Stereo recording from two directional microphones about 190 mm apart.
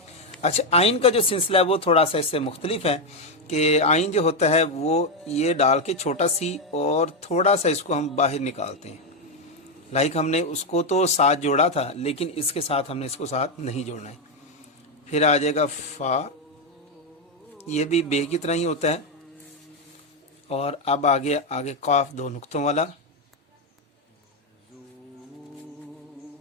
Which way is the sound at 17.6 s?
35° left (ahead or behind).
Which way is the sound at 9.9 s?
35° left (ahead or behind).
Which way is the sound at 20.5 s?
30° left (ahead or behind).